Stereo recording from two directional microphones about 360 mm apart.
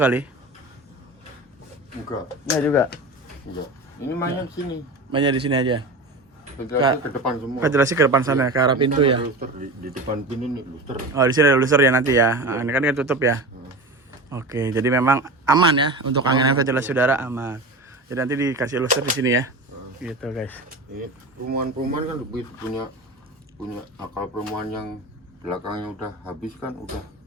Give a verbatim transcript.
kali? Enggak. Enggak juga? Enggak. Ini mainnya di sini. Mainnya di sini aja. Ventilasi ke depan semua. Ventilasi ke depan sana, ke arah ini pintu ya. Di, di depan pintu nih luster. Oh, di sini ada luster ya nanti ya. Nah, ini kan kan tutup ya. Hmm. Oke, jadi memang aman ya untuk angin dan ventilasi udara aman. Jadi nanti dikasih luster di sini ya. Hmm. Gitu guys. Ini perumahan-perumahan kan punya punya akal perumahan yang belakangnya udah habis kan udah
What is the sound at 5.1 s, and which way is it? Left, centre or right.
Speech, centre.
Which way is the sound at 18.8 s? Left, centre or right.
Right.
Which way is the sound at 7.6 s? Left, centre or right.
Centre.